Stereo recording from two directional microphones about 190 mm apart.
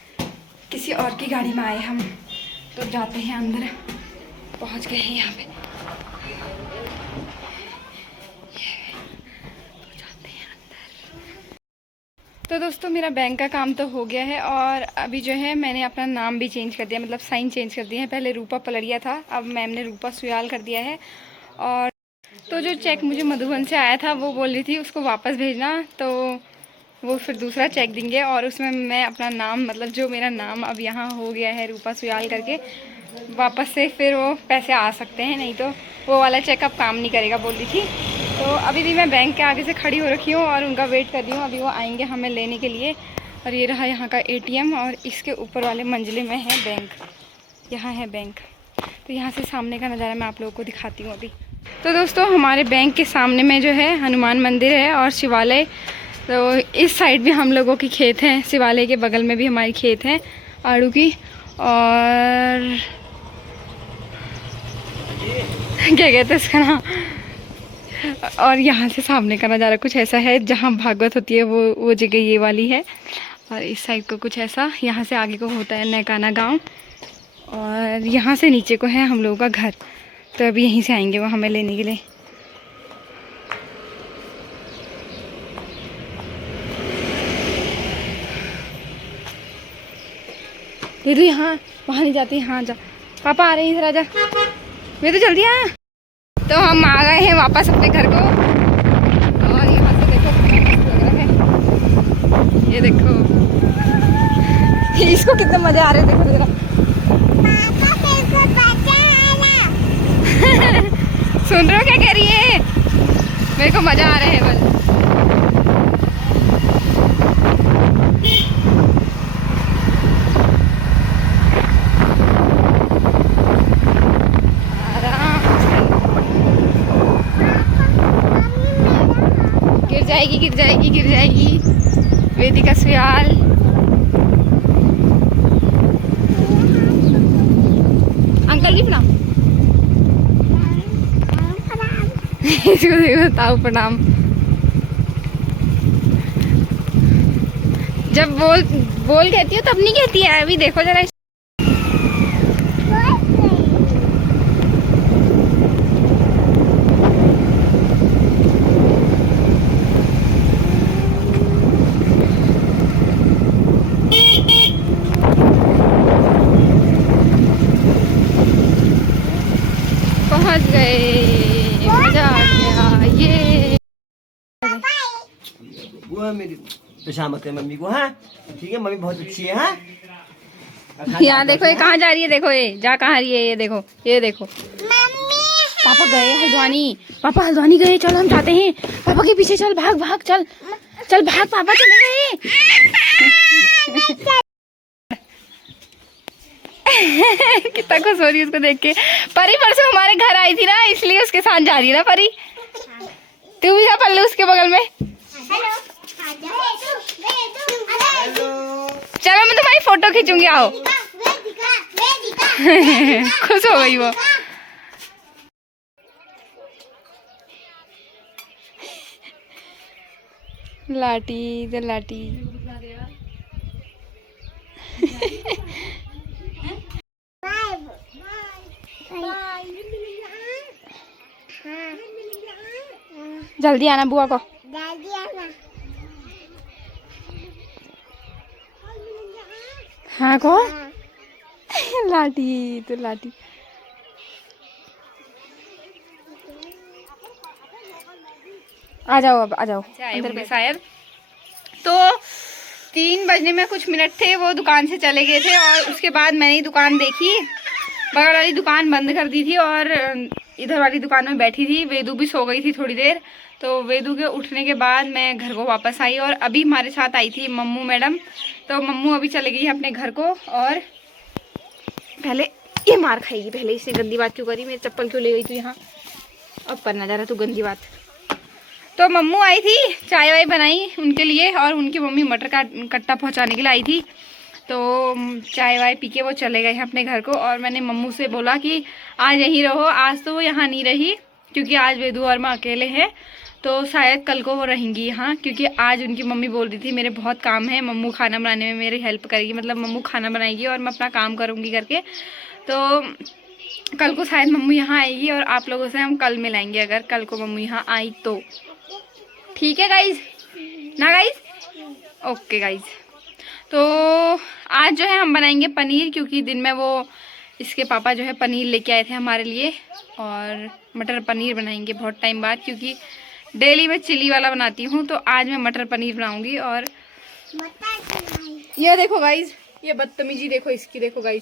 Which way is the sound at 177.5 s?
Centre (ahead or behind).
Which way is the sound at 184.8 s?
25° right (ahead or behind).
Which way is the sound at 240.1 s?
20° left (ahead or behind).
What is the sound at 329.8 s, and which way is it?
Speech, 65° right (ahead or behind).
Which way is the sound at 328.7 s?
20° right (ahead or behind).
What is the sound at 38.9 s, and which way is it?
A woman's voice, 10° right (ahead or behind).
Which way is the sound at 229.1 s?
5° left (ahead or behind).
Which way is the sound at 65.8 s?
Centre (ahead or behind).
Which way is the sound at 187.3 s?
15° left (ahead or behind).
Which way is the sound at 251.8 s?
10° right (ahead or behind).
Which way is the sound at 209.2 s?
Centre (ahead or behind).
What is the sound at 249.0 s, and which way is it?
Speech, 15° left (ahead or behind).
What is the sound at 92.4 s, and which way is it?
A woman's voice, 15° right (ahead or behind).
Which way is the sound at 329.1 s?
40° right (ahead or behind).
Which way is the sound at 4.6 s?
25° right (ahead or behind).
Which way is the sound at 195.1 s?
Centre (ahead or behind).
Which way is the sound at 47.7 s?
5° right (ahead or behind).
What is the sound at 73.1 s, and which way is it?
A woman's voice, 5° left (ahead or behind).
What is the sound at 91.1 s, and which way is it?
A woman's voice, 25° right (ahead or behind).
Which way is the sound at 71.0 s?
5° left (ahead or behind).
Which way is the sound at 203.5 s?
20° left (ahead or behind).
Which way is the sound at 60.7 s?
20° left (ahead or behind).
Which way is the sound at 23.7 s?
5° right (ahead or behind).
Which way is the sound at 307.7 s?
5° right (ahead or behind).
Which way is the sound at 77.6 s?
20° right (ahead or behind).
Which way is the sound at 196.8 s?
10° left (ahead or behind).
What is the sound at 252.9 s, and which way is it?
A woman's voice, 10° right (ahead or behind).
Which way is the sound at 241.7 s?
15° left (ahead or behind).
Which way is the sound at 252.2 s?
30° right (ahead or behind).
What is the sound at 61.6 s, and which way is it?
A woman's voice, centre (ahead or behind).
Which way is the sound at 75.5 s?
10° left (ahead or behind).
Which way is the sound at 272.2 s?
10° right (ahead or behind).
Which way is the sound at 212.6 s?
Centre (ahead or behind).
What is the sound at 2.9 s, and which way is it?
A woman's voice, centre (ahead or behind).